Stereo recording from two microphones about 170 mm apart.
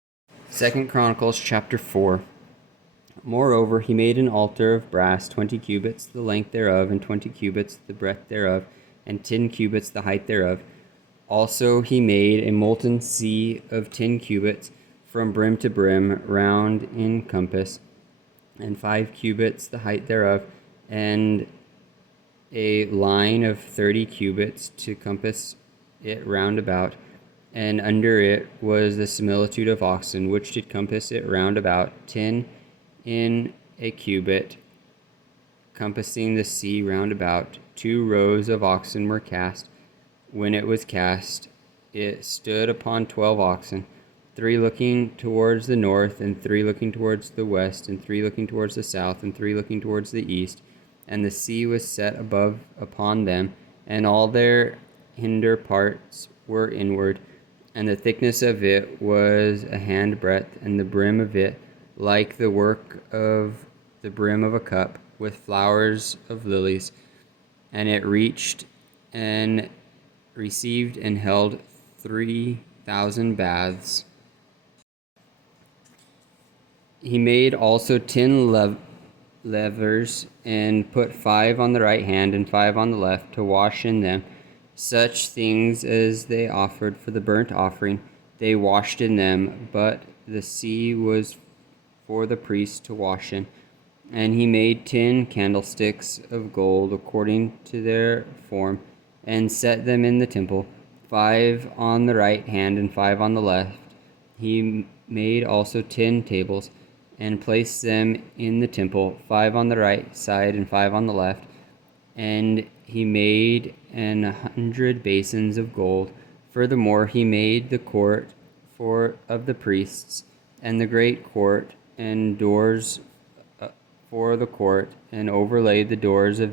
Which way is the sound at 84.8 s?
60° right (ahead or behind).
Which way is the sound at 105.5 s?
55° right (ahead or behind).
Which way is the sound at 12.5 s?
25° right (ahead or behind).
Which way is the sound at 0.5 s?
50° right (ahead or behind).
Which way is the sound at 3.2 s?
45° right (ahead or behind).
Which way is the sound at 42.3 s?
55° right (ahead or behind).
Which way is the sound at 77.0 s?
65° right (ahead or behind).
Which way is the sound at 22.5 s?
55° right (ahead or behind).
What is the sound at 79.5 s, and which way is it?
Speech, 65° right (ahead or behind).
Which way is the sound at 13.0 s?
40° right (ahead or behind).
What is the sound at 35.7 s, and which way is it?
Speech, 55° right (ahead or behind).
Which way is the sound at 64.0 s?
65° right (ahead or behind).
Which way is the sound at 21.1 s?
40° right (ahead or behind).